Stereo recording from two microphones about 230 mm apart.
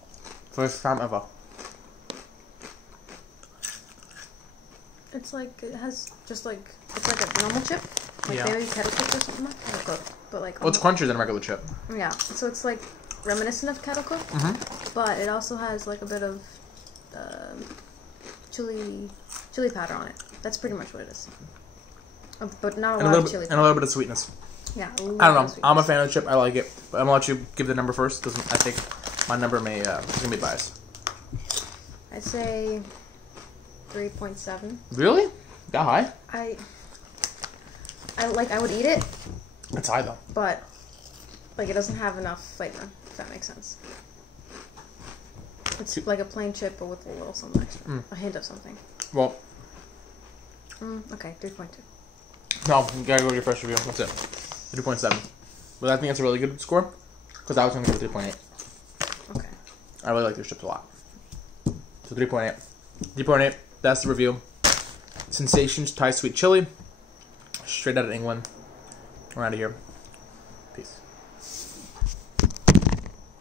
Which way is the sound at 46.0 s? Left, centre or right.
Centre.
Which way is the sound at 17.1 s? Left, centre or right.
Centre.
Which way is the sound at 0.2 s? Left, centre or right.
Centre.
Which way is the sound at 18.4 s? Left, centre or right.
Centre.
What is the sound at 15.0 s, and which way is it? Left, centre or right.
Speech, centre.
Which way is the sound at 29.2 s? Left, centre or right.
Centre.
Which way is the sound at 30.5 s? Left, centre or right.
Centre.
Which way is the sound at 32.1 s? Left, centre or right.
Centre.